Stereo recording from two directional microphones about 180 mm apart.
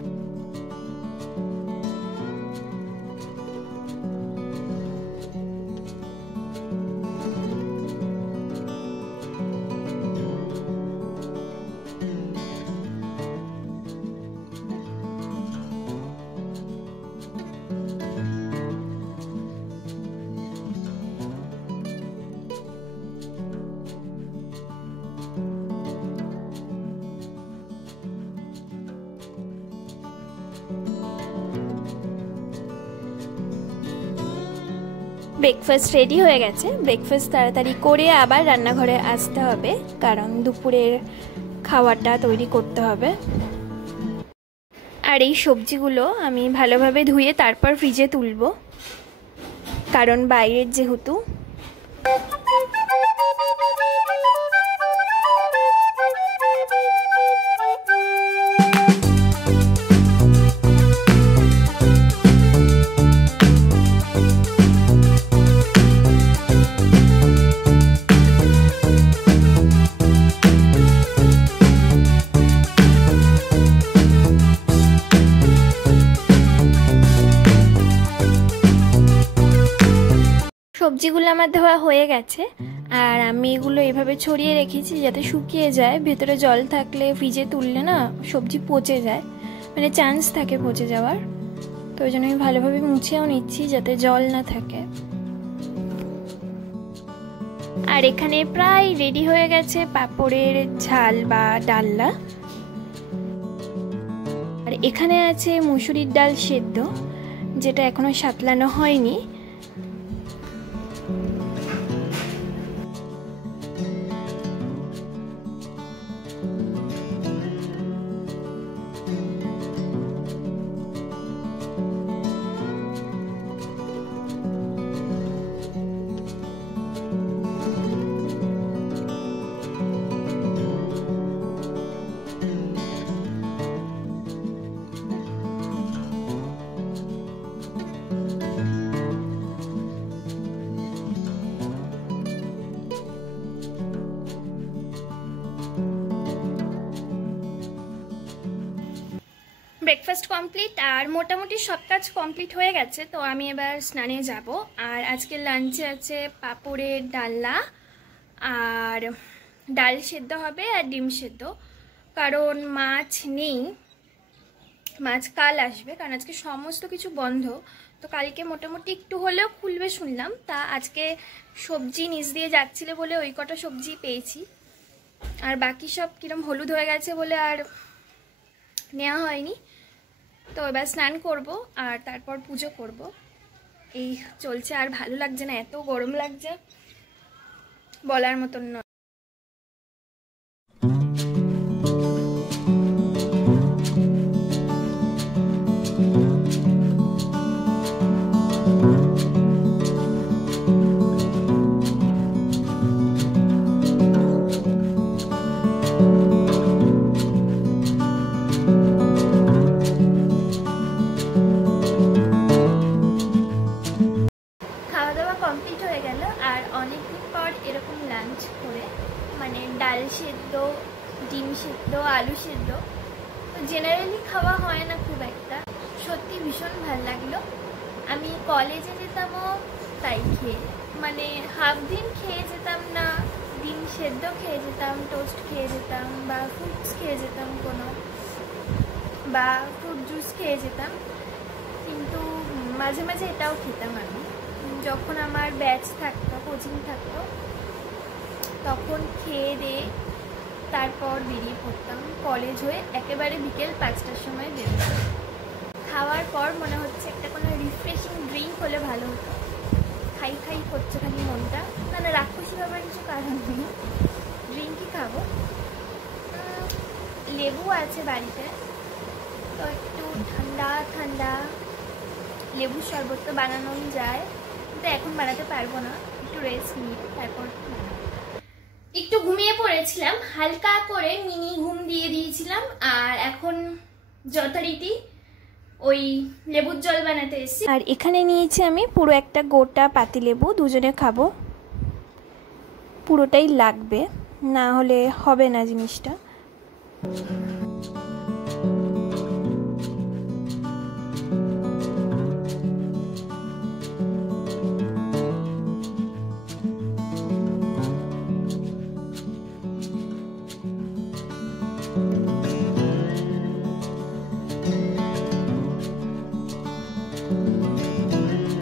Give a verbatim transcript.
Breakfast ready হয়ে গেছে। Breakfast তাড়াতাড়ি করে আবার রান্নাঘরে আসতে হবে, কারণ দুপুরের খাওয়াটা তৈরি করতে হবে। আর এই সবজিগুলো আমি ভালোভাবে ধুয়ে তারপর ফ্রিজে তুলব, কারণ বাইরের যেহেতু। সবজিগুলো আমার ধোয়া হয়ে গেছে, আর আমি এগুলো এভাবে ছড়িয়ে রেখেছি যাতে শুকিয়ে যায়। ভেতরে জল থাকলে ফ্রিজে তুললে না সবজি পচে যায়, মানে চান্স থাকে পচে যাওয়ার। তো ওই জন্য আমি ভালোভাবে মুছেও নিচ্ছি যাতে জল না থাকে। আর এখানে প্রায় রেডি হয়ে গেছে পাঁপড়ের ঝাল বা ডালনা। আর এখানে আছে মুসুরির ডাল সেদ্ধ, যেটা এখনো সাতলানো হয়নি। ব্রেকফাস্ট কমপ্লিট আর মোটামুটি সব কাজ কমপ্লিট হয়ে গেছে। তো আমি এবার স্নানে যাব। আর আজকে লাঞ্চে আছে পাঁপড়ের ডালনা আর ডাল সেদ্ধ হবে আর ডিম সেদ্ধ, কারণ মাছ নেই। মাছ কাল আসবে, কারণ আজকে সমস্ত কিছু বন্ধ। তো কালকে মোটামুটি একটু হলেও খুলবে শুনলাম, তা আজকে সবজি নিচ দিয়ে যাচ্ছিল বলে ওই কটা সবজি পেয়েছি, আর বাকি সব কিরম হলুদ হয়ে গেছে বলে আর নেওয়া হয়নি। তো এবার স্নান করব আর তারপর পুজো করব, এই চলছে। আর ভালো লাগছে না, এত গরম লাগছে বলার মতন নয়। ডাল সেদ্ধ, ডিম সেদ্ধ, আলু সেদ্ধ তো জেনারেলি খাওয়া হয় না খুব একটা, সত্যি ভীষণ ভাল লাগলো। আমি কলেজে যেতামও তাই খেয়ে, মানে হাফ দিন খেয়ে যেতাম না, ডিম সেদ্ধ খেয়ে যেতাম, টোস্ট খেয়ে যেতাম, বা ফ্রুটস খেয়ে যেতাম কোনো, বা ফ্রুট জুস খেয়ে যেতাম, কিন্তু মাঝে মাঝে এটাও খেতাম আমি। যখন আমার ব্যাচ থাকতো, কোচিং থাকতো, তখন খেয়ে দিয়ে তারপর বেরিয়ে পড়তাম কলেজ হয়ে, একেবারে বিকেল পাঁচটার সময় বেরোতাম। খাওয়ার পর মনে হচ্ছে একটা কোনো রিফ্রেশিং ড্রিঙ্ক হলে ভালো হতো, খাই খাই করছে খালি মনটা, মানে রাক্ষসী ভাবার কিছু কারণ নেই, ড্রিঙ্কই খাবো। লেবু আছে বাড়িতে, তো একটু ঠান্ডা ঠান্ডা লেবুর শরবত তো বানানো যায়, কিন্তু এখন বানাতে পারবো না, একটু রেস্ট নিয়ে তারপর। একটু ঘুমিয়ে পড়েছিলাম, হালকা করে মিনি ঘুম দিয়ে দিয়েছিলাম, আর এখন যথারীতি ওই লেবুর জল বানাতে এসেছি। আর এখানে নিয়েছি আমি পুরো একটা গোটা পাতিলেবু, দুজনে খাবো, পুরোটাই লাগবে, না হলে হবে না জিনিসটা।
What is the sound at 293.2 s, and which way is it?
A woman's voice, 35° right (ahead or behind).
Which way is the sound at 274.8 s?
10° left (ahead or behind).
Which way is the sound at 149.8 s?
10° left (ahead or behind).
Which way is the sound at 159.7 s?
10° left (ahead or behind).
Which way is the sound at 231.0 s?
10° left (ahead or behind).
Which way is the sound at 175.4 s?
10° left (ahead or behind).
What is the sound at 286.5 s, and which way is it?
A woman's voice, centre (ahead or behind).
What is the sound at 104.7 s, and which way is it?
Speech, 35° right (ahead or behind).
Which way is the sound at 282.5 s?
Centre (ahead or behind).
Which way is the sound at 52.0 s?
Centre (ahead or behind).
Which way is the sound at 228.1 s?
10° left (ahead or behind).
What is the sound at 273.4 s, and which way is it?
A woman's voice, 10° left (ahead or behind).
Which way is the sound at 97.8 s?
35° right (ahead or behind).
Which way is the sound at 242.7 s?
10° left (ahead or behind).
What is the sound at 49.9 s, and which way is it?
A woman's voice, 40° right (ahead or behind).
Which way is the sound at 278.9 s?
5° left (ahead or behind).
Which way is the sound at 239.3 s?
10° left (ahead or behind).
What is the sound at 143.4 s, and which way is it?
Music, centre (ahead or behind).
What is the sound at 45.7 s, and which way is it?
A woman's voice, 35° right (ahead or behind).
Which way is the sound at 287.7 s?
40° right (ahead or behind).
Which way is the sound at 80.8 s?
30° right (ahead or behind).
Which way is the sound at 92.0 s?
30° right (ahead or behind).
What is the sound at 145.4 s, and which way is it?
Music, centre (ahead or behind).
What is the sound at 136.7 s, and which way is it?
Music, centre (ahead or behind).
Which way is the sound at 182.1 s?
5° left (ahead or behind).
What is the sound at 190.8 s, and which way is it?
Music, centre (ahead or behind).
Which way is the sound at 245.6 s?
10° left (ahead or behind).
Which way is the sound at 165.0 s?
10° left (ahead or behind).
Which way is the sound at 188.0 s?
10° left (ahead or behind).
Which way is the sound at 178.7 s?
10° left (ahead or behind).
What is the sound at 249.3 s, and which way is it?
A woman's voice, 10° left (ahead or behind).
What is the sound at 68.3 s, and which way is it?
Music, centre (ahead or behind).